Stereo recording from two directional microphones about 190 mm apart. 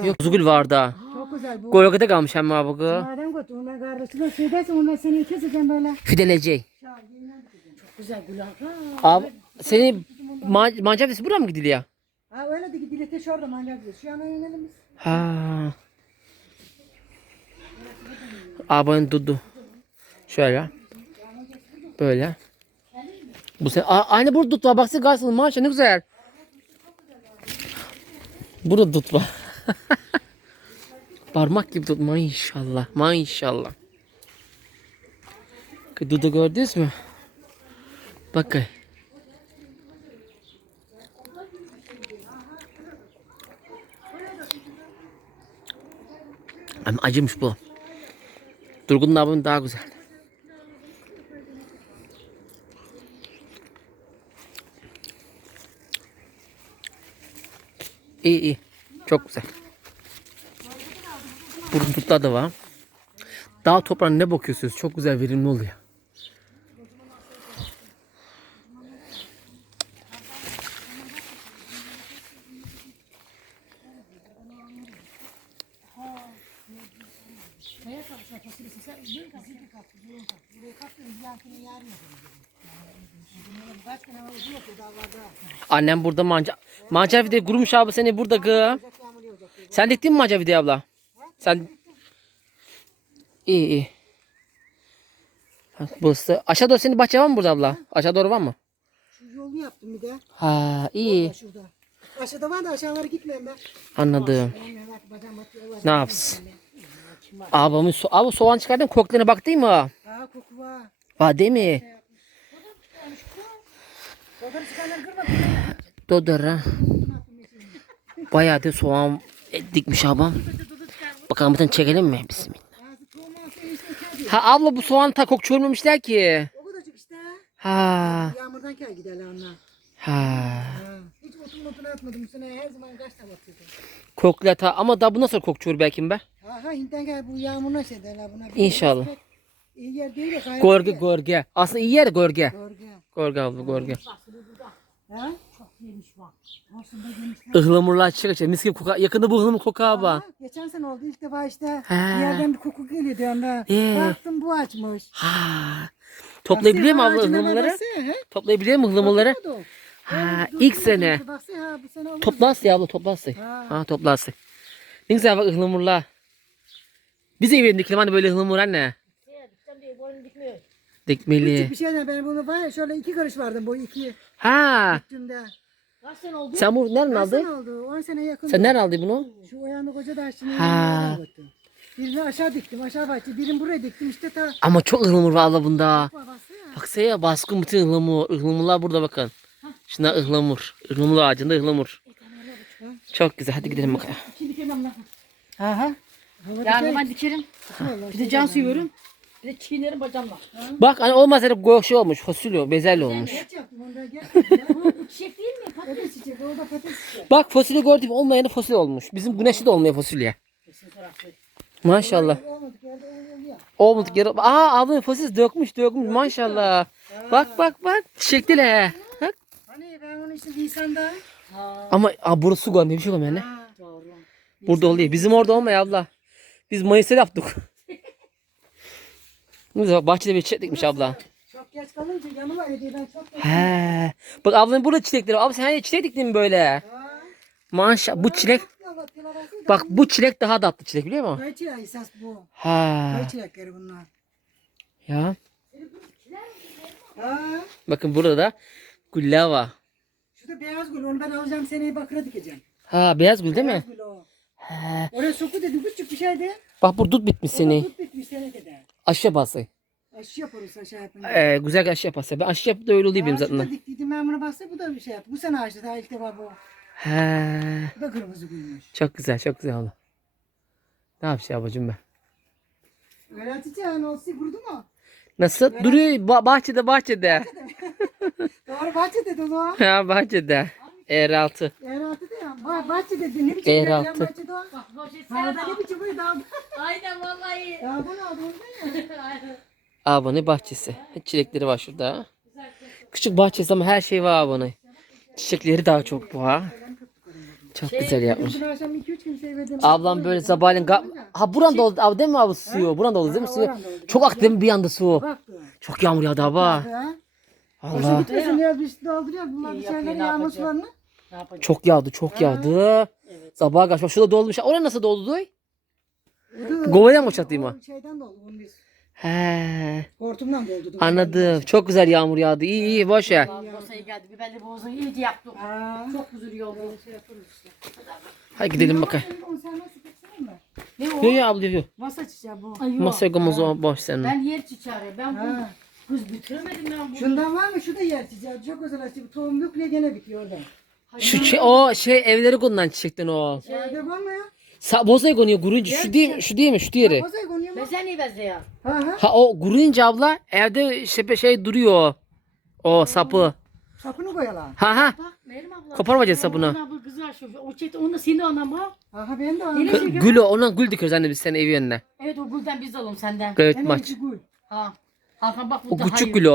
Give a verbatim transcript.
Yok Zugül var da. Çok güzel bu. Koyakta kalmış ama bu. Nereden götürdün? Garrısına fides ondan seni keseceğim böyle. Fideleyecek. Çok güzel gül abla. Abi seni mancar desi buraya mı gidiliyor? Ha öyle de gidiliyor. Teş orada mancar desi. Şu an inelim biz. Ha. Abone durdu. Şöyle. Böyle. Bu sen aynı burada tut var. Baksana garsın maşallah ne güzel. Burada tut var. Parmak gibi tut maşallah. Maşallah. Dudu gördünüz mü? Bakın. Ama acımış bu. Durgun'un abinin daha güzel. İyi iyi. Çok güzel. Buruntuklar da var. Dağ toprağına ne bakıyorsunuz? Çok güzel verimli oluyor. Annem burada mancar. Mancar videyi kurmuş abi seni burada gı. Sen diktin mi mancar videyi abla? Sen iyi iyi. Burası aşağı doğru senin bahçe var mı burada abla? Aşağı doğru var mı? Şu yolu yaptım bir de. Ha iyi. Şurada. Aşağıda var da aşağılara gitmeyeyim ben. Anladım. Ne yapsın? Abamın so abi soğan çıkardın koklarına bak değil mi? Ha koku var. Var değil mi? Dodor ha. Bayağı da soğan dikmiş abam. Bakalım bir tane çekelim mi? Bismillah. Ha abla bu soğan ta kok çölmemişler ki. O kadarcık işte. Ha. Yağmurdan kâr giderler onlar. Ha. Hiç otun otunu atmadım. Sana her zaman kaç tane atıyordum. Kokla ta ama da bu nasıl kok çöl belki be? Ha ha hinden gel bu yağmuruna şey derler buna. İnşallah. İyi yer değil de gayet. Gorge gorge. Aslında iyi yer gorge. Gorge. Gorge abla gorge. Ha? Çok yemiş bak. Ihlamurlar çıkacak. Mis gibi koka. Yakında bu ıhlamur koku abi. Geçen sene oldu ilk defa işte. Ha. Bir yerden bir koku geliyor diyorum ben. Ee. Baktım bu açmış. Ha. Toplayabiliyor mu abla ıhlamurları? Toplayabiliyor mu ıhlamurları? Ha, ilk sene. Toplasın ya abla toplasın. Ha, ha toplasın. Ne güzel bak ıhlamurlar. Biz evinde dikelim hani böyle ıhlamur anne. Dikmeli. Küçük bir şeyden ben bunu var ya şöyle iki karış vardı boyu iki. Ha. Diktimde. Kaç sene oldu? Sen bu nereden aldın? Kaç sene oldu? on sene yakın. Sen nereden aldın bunu? Şu Oyanlı Koca Daşçı'nın yanına baktım. Birini aşağı diktim, aşağı bahçe. Birini buraya diktim işte ta. Ama çok ıhlamur var abla bunda. Baksana ya baskın bütün ıhlamur. Ihlamurlar burada bakın. Şunlar ıhlamur. Ihlamur ağacında ıhlamur. Çok güzel. Hadi gidelim bakalım. Aha. Yarın ben dikerim. Bir de can suyuyorum. Bir de çiğnerim bacamla. Bak hani olmaz hep goşu olmuş. Fasulye, bezelye olmuş. Çiçek değil mi? Patates çiçek. O da patates çiçek. Bak fasulye gördüm. Olmayanı fasulye olmuş. Bizim güneşli de olmuyor fasulye. Maşallah. Olmadık yere. Aa abla fasulye dökmüş dökmüş maşallah. Bak bak bak. Çiçek değil he. Bak. Hani ben onu işte Nisan'da. Ama aa, burası su görmüyor. Bir şey görmüyor ne? Burada oluyor. Bizim orada olmuyor abla. Biz Mayıs'ta yaptık. Bahçede bir çiçek dikmiş abla. Çok geç kalınca yanı var diye ben çok geç. He. Bak ablanın burada çiçekleri. Abi sen çiçek diktin mi böyle? Maşallah bu çilek. Bak bu çilek daha tatlı çilek biliyor musun? Kayı çilek esas bu. Ha. Kayı çilekleri bunlar. Ya. Ha. Bakın burada da güller var. Şurada beyaz gül. Onu ben alacağım seneye bakıra dikeceğim. Ha beyaz gül değil mi? Beyaz gül o. He. Oraya soku dedi küçük bir şeydi. Bak bu dut bitmiş seni. Dut bitmiş sene kadar. Aşı yaparsa. Aşı yaparız aşağı yapınca. Ee, güzel aşı yaparsa. Ben aşı yapıp da öyle oluyor benim zaten. Aşı da diktiydim ben buna baksa bu da bir şey yaptı. Bu sene aşı daha ilk defa bu. He. Bu da kırmızı gülmüş. Çok güzel çok güzel oldu. Ne yapacağım babacığım ben? Öyle çiçeğin olsun vurdu mu? Nasıl? Öyle... Duruyor ba- bahçede bahçede. Bahçede doğru bahçede de o. Ha bahçede. E R altı. E R altı da ya. Bah bahçede ne biçim E R altı. Bahçede o. Bahçede ne biçim bu dağ. Aynen vallahi. Dağdan aldım ya. Abone bahçesi. Çilekleri var şurada. Küçük bahçesi ama her şey var abone. Çiçekleri daha çok var. Çok şey, güzel yapmış. Ablam böyle sabahleyin ha buran doldu abi değil mi abi suyu? Buran doldu değil mi suyu? Çok aktı değil mi bir anda su? Çok yağmur yağdı abi. Allah. Çok yağdı çok yağdı. Sabaha karşı şurada dolmuş. Oraya nasıl doldu? Gova'ya mı çatayım ha? Şeyden doldu on bir. He. Hortumdan doldu. Anladım. Çok güzel yağmur yağdı. İyi iyi boş ya. Bosa'ya geldi. Ben de bozu iyice yaptım. Aa. Çok güzel yol şey yaparız işte. Hadi gidelim bakalım. Ne o? Ne ya abla yok. Masa çiçeği bu. Masa gomuzu boş senin. Ben yer çiçeği. Ben bu kız bitiremedim ben bunu. Şundan var mı? Şu da yer çiçeği. Çok güzel açıyor. Tohum yok ne gene bitiyor orada. Şu çi- o şey evleri konulan çiçekten o. Evde var mı ya? Sa bozaya konuyor gurunca. Şu değil, şu değil mi? Şu diğeri. Bozaya konuyor mu? Bezeni bezeye. Ha ha. Ha o gurunca abla evde şey, şey duruyor. O sapı. Sapını koyalım. Ha ha. Koparmayacağız sapını. O çete onu senin anama. Ha ben de anam. Gül o ondan gül dikiyoruz anne biz senin evi önüne. Evet o gülden biz alalım senden. Evet maç. Ha. Hakan bak bu o küçük gül o.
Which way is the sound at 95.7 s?
10° left (ahead or behind).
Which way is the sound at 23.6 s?
20° left (ahead or behind).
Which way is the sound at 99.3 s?
20° right (ahead or behind).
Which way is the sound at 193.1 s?
10° left (ahead or behind).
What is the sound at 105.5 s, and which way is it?
Speech, 10° left (ahead or behind).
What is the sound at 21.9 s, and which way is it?
Speech, centre (ahead or behind).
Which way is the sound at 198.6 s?
35° right (ahead or behind).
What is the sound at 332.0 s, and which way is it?
Speech, centre (ahead or behind).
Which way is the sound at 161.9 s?
25° right (ahead or behind).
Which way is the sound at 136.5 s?
55° left (ahead or behind).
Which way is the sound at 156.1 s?
5° right (ahead or behind).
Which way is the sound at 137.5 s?
55° left (ahead or behind).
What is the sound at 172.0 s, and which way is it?
Speech, 20° right (ahead or behind).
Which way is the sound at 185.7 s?
10° right (ahead or behind).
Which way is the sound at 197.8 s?
15° left (ahead or behind).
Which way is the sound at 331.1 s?
35° left (ahead or behind).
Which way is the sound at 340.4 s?
45° left (ahead or behind).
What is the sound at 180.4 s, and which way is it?
Speech, 10° left (ahead or behind).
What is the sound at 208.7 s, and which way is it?
Speech, 20° left (ahead or behind).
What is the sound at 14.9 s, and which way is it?
Speech, 5° left (ahead or behind).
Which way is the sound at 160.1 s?
10° right (ahead or behind).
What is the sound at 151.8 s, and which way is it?
Speech, 20° right (ahead or behind).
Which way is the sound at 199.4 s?
50° right (ahead or behind).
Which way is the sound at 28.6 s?
30° left (ahead or behind).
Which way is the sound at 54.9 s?
30° left (ahead or behind).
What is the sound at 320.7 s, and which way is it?
Speech, 10° left (ahead or behind).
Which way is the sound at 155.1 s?
30° right (ahead or behind).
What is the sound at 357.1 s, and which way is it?
Speech, 35° left (ahead or behind).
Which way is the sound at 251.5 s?
70° left (ahead or behind).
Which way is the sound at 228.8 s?
20° left (ahead or behind).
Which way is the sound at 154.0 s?
15° left (ahead or behind).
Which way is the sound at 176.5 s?
10° right (ahead or behind).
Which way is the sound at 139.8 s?
40° left (ahead or behind).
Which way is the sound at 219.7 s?
55° left (ahead or behind).